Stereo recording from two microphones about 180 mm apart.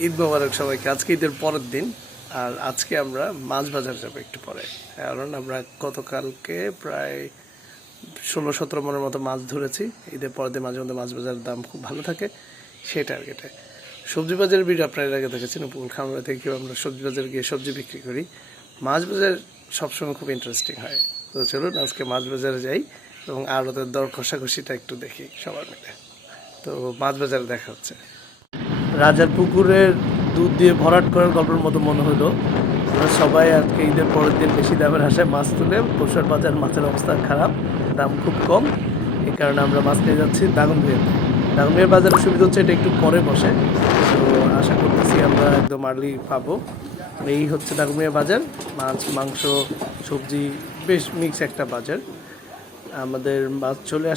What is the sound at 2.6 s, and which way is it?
Speech, 10° left (ahead or behind).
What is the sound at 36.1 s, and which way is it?
Speech, 10° left (ahead or behind).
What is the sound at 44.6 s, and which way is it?
Speech, 5° left (ahead or behind).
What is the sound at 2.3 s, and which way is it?
Speech, 5° right (ahead or behind).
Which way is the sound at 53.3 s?
5° left (ahead or behind).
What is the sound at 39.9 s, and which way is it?
Speech, 5° left (ahead or behind).